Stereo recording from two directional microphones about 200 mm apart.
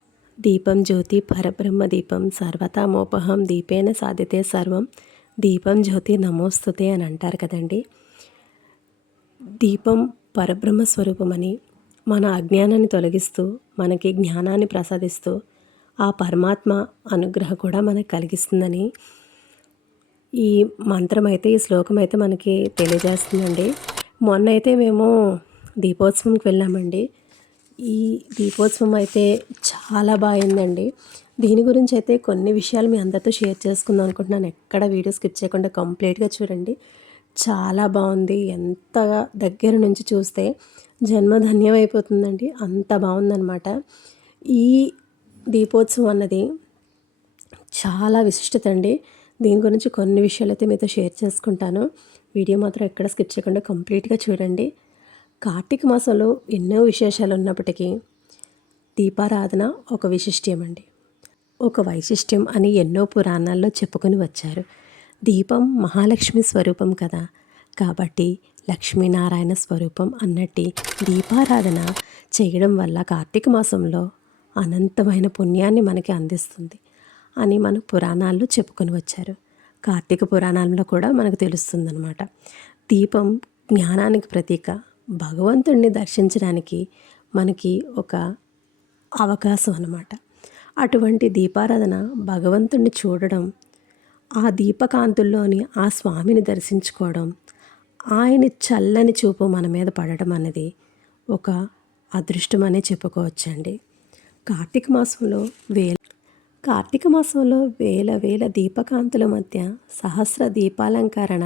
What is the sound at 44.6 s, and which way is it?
Speech, 30° left (ahead or behind).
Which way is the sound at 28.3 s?
50° left (ahead or behind).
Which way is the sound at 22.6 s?
Centre (ahead or behind).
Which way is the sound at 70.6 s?
Centre (ahead or behind).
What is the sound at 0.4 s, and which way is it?
Speech, 30° left (ahead or behind).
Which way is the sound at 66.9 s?
35° left (ahead or behind).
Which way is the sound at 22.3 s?
20° left (ahead or behind).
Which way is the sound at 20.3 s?
25° left (ahead or behind).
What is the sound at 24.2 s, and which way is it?
A woman's voice, 20° left (ahead or behind).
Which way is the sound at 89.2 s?
40° left (ahead or behind).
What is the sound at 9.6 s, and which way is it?
Speech, 25° left (ahead or behind).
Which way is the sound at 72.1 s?
35° left (ahead or behind).